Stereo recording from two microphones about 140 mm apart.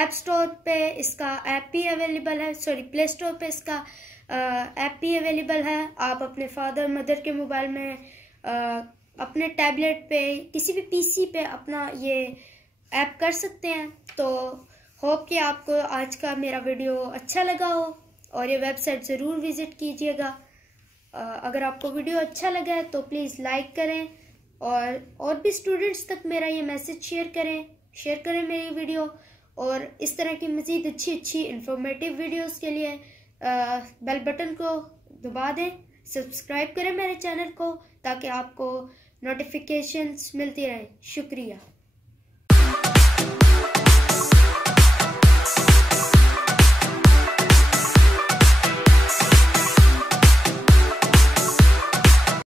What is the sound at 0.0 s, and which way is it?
Speech, 15° right (ahead or behind).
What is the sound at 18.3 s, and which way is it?
A woman's voice, 10° right (ahead or behind).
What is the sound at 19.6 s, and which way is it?
A woman's voice, 15° right (ahead or behind).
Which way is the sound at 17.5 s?
15° right (ahead or behind).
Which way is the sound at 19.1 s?
Centre (ahead or behind).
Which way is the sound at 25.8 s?
15° right (ahead or behind).